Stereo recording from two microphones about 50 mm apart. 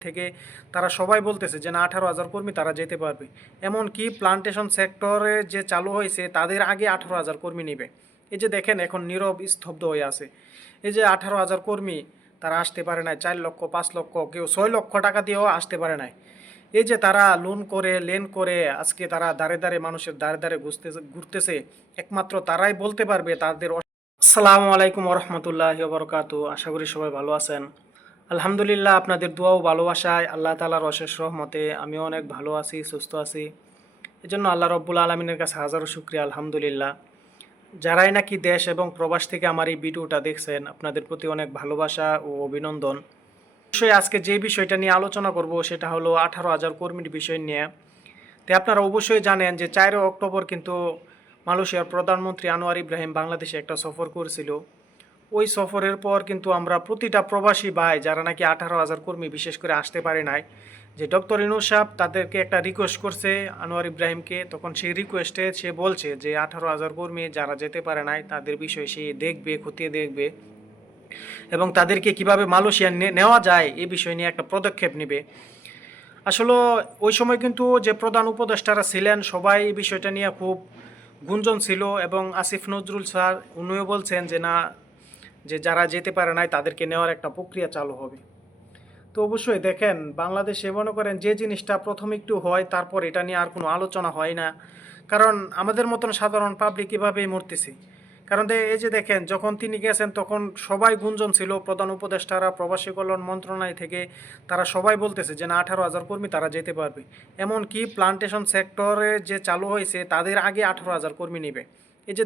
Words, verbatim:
থেকে তারা সবাই বলতেছে যে না আঠারো হাজার কর্মী তারা যেতে পারবে। এমনকি প্লান্টেশন সেক্টরে যে চালু হয়েছে তাদের আগে আঠারো হাজার কর্মী নেবে। এই যে দেখেন এখন নীরব স্তব্ধ হয়ে আছে। এই যে আঠারো হাজার কর্মী তারা আসতে পারে নাই, চার লক্ষ পাঁচ লক্ষ কেউ ছয় লক্ষ টাকা দিয়েও আসতে পারে নাই। এই যে তারা লোন করে লেন করে আজকে তারা দাঁড়ে দাঁড়ে মানুষের দাঁড়ে দাঁড়ে ঘুরতেছে ঘুরতেছে একমাত্র তারাই বলতে পারবে তাদের। আসসালামু আলাইকুম ওরহমতুল্লাহি ওয়া বারাকাতুহু। আশা করি সবাই ভালো আছেন। আলহামদুলিল্লাহ, আপনাদের দোয়া ও ভালোবাসায় আল্লাহ তাআলার অশেষ রহমতে আমিও অনেক ভালো আছি, সুস্থ আছি। এজন্য আল্লাহ রব্বুল আলমিনের কাছে হাজারো শুকরিয়া আলহামদুলিল্লাহ। যারাই নাকি দেশ এবং প্রবাস থেকে আমার এই ভিডিওটা দেখছেন আপনাদের প্রতি অনেক ভালোবাসা ও অভিনন্দন। অবশ্যই আজকে যে বিষয়টা নিয়ে আলোচনা করব সেটা হলো আঠারো হাজার কর্মীর বিষয় নিয়ে। তো আপনারা অবশ্যই জানেন যে চারই অক্টোবর কিন্তু মালয়েশিয়ার প্রধানমন্ত্রী আনোয়ার ইব্রাহিম বাংলাদেশে একটা সফর করেছিল। ওই সফরের পর কিন্তু আমরা প্রতিটা প্রবাসী ভাই যারা নাকি আঠারো হাজার কর্মী বিশেষ করে আসতে পারে নাই, যে ডক্টর ইউনূস সাহেব তাদেরকে একটা রিকোয়েস্ট করছে আনোয়ার ইব্রাহিমকে, তখন সেই রিকোয়েস্টে সে বলছে যে আঠারো হাজার কর্মী যারা যেতে পারে নাই তাদের বিষয়ে সে দেখবে, খতিয়ে দেখবে এবং তাদেরকে কিভাবে মালয়েশিয়া নেওয়া যায় এই বিষয় নিয়ে একটা পদক্ষেপ নেবে। আসলে ওই সময় কিন্তু যে প্রধান উপদেষ্টারা ছিলেন সবাই এই বিষয়টা নিয়ে খুব গুঞ্জন ছিল এবং আসিফ নজরুল স্যার উনিও বলছেন যে না, যে যারা যেতে পারে নাই তাদেরকে নেওয়ার একটা প্রক্রিয়া চালু হবে। তো অবশ্যই দেখেন বাংলাদেশে মনে করেন যে জিনিসটা প্রথম একটু হয় তারপর এটা নিয়ে আর কোনো আলোচনা হয় না, কারণ আমাদের মতন সাধারণ পাবলিক এভাবেই মরতেছে। কারণ এই যে দেখেন যখন তিনি গেছেন তখন সবাই গুঞ্জন ছিল, প্রধান উপদেষ্টারা প্রবাসী কল্যাণ মন্ত্রণালয় থেকে তারা সবাই বলতেছে যে না আঠারো হাজার কর্মী তারা যেতে পারবে। এমনকি প্লান্টেশন সেক্টরে যে চালু হয়েছে তাদের আগে আঠারো হাজার কর্মী নেবে। এই যে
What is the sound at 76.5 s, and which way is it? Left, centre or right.
Speech, left.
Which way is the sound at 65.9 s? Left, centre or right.
Left.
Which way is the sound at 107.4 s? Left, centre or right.
Left.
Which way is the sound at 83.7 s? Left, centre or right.
Left.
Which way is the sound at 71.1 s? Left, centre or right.
Left.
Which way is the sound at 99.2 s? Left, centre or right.
Left.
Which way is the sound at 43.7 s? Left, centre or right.
Left.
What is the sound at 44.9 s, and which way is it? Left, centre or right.
A man's voice, left.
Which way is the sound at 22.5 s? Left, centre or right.
Centre.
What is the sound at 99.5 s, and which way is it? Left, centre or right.
Speech, left.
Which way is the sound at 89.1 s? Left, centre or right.
Left.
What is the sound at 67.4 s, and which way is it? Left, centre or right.
Speech, left.